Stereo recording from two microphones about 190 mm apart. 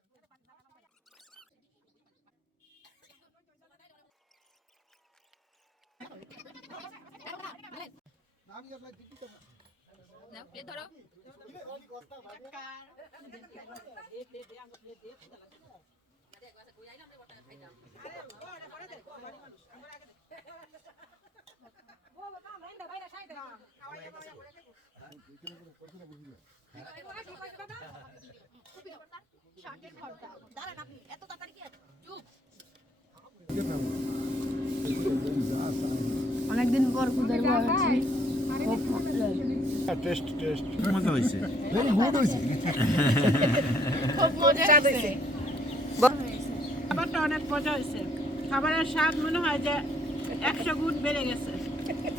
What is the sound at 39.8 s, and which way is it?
Speech, centre (ahead or behind).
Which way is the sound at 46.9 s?
Centre (ahead or behind).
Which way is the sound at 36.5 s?
Centre (ahead or behind).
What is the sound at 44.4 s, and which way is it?
Speech, 45° right (ahead or behind).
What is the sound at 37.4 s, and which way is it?
Speech, 75° right (ahead or behind).